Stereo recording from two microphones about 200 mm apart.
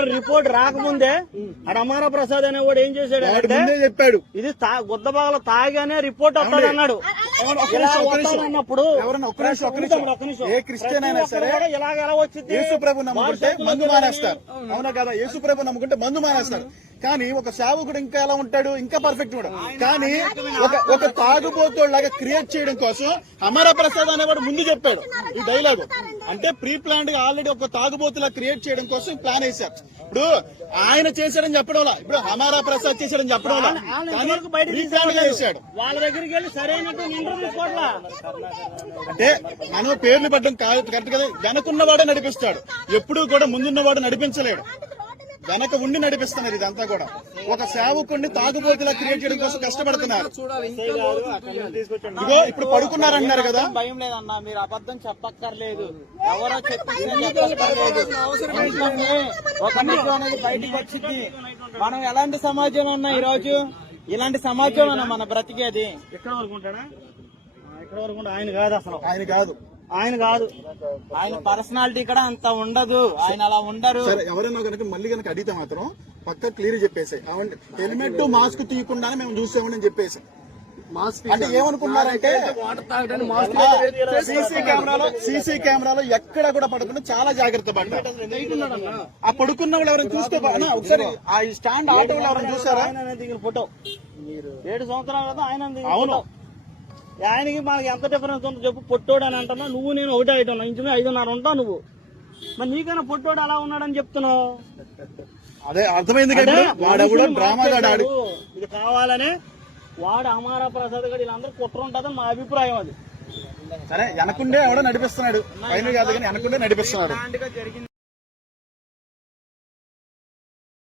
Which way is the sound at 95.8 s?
40° right (ahead or behind).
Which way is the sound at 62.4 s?
25° right (ahead or behind).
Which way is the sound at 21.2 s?
55° right (ahead or behind).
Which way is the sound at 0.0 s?
45° right (ahead or behind).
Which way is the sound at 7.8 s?
50° right (ahead or behind).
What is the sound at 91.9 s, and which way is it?
Speech, 50° right (ahead or behind).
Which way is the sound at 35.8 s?
30° right (ahead or behind).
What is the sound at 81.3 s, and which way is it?
Speech, 55° right (ahead or behind).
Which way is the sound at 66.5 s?
40° right (ahead or behind).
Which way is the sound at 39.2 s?
45° right (ahead or behind).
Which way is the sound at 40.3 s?
40° right (ahead or behind).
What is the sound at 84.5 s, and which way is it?
Speech, 65° right (ahead or behind).